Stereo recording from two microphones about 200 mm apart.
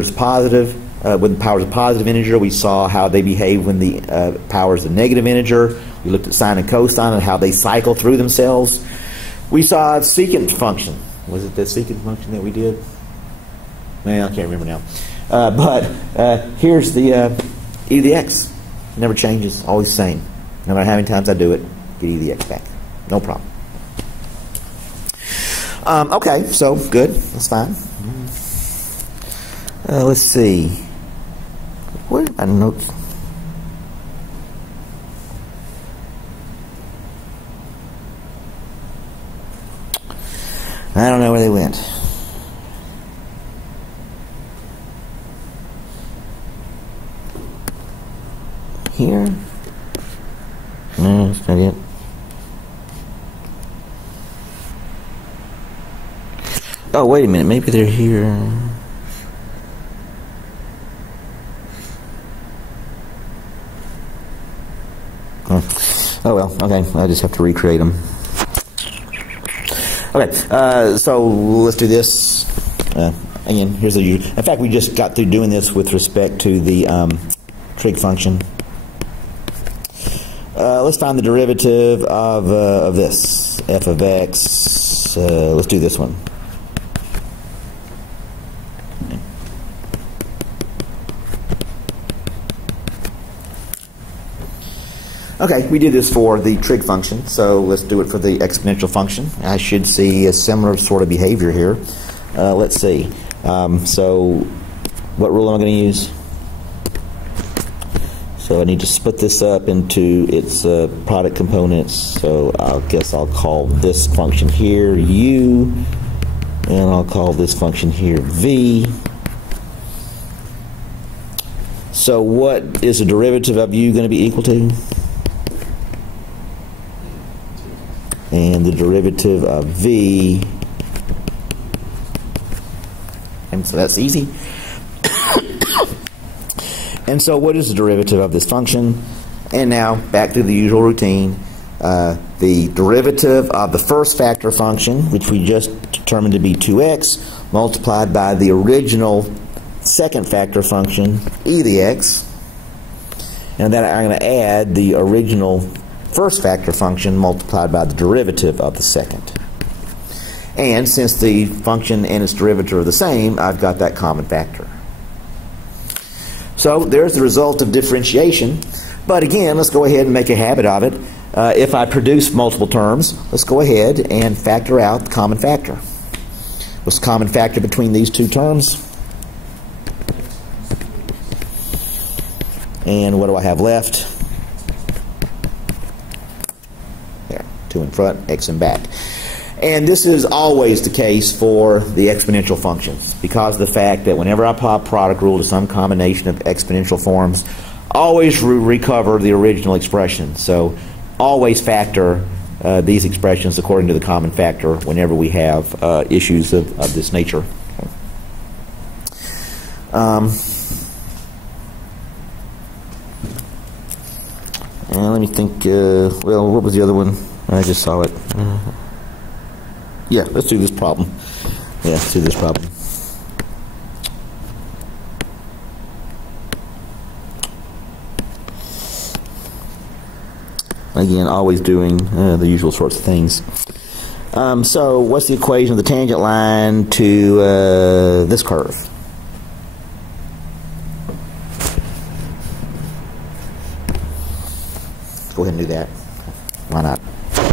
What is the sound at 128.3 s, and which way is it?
Speech, 35° left (ahead or behind).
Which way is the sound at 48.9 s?
15° left (ahead or behind).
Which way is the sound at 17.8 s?
10° left (ahead or behind).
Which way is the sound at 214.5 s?
15° left (ahead or behind).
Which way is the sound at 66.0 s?
25° left (ahead or behind).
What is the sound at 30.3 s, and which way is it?
Speech, 15° left (ahead or behind).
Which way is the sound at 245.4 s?
15° left (ahead or behind).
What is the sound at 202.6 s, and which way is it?
Speech, 10° left (ahead or behind).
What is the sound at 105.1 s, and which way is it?
Speech, 30° left (ahead or behind).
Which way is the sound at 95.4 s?
10° left (ahead or behind).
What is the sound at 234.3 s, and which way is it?
Speech, 25° left (ahead or behind).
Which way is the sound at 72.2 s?
30° left (ahead or behind).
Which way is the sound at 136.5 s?
45° left (ahead or behind).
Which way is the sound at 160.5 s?
15° left (ahead or behind).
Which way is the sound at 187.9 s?
15° left (ahead or behind).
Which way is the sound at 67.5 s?
15° left (ahead or behind).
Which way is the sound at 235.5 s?
20° left (ahead or behind).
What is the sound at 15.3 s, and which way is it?
Speech, 15° right (ahead or behind).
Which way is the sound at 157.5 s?
20° left (ahead or behind).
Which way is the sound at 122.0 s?
35° left (ahead or behind).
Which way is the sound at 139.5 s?
15° left (ahead or behind).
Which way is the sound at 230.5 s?
25° left (ahead or behind).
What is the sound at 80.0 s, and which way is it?
Speech, 35° left (ahead or behind).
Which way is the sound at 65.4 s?
10° left (ahead or behind).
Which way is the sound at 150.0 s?
35° left (ahead or behind).